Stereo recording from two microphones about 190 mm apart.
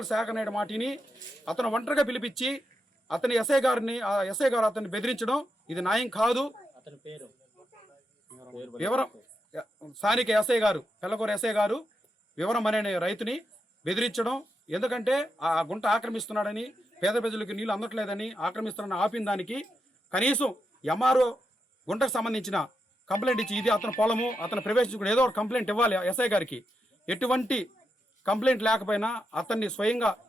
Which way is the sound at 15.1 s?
Centre (ahead or behind).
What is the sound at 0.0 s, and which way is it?
Speech, centre (ahead or behind).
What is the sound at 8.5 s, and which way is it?
Speech, 5° left (ahead or behind).